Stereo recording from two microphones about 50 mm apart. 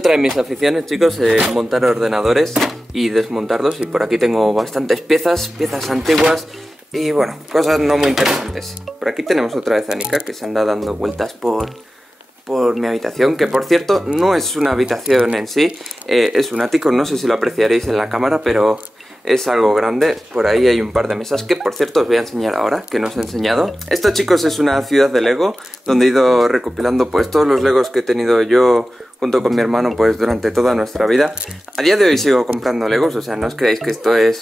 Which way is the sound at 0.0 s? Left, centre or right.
Centre.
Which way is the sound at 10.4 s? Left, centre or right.
Centre.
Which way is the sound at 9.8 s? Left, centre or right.
Centre.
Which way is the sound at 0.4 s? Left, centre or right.
Centre.